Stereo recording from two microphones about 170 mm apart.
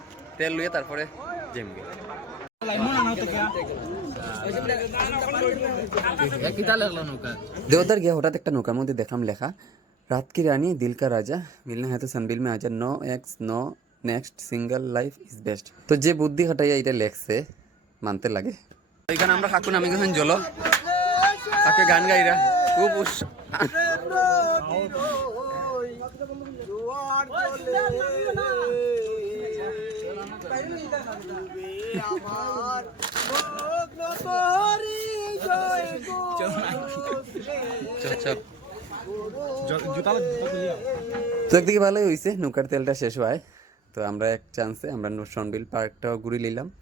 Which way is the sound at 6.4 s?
10° right (ahead or behind).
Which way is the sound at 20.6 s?
15° left (ahead or behind).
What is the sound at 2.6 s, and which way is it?
Speech, 25° left (ahead or behind).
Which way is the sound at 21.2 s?
10° left (ahead or behind).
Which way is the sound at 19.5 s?
Centre (ahead or behind).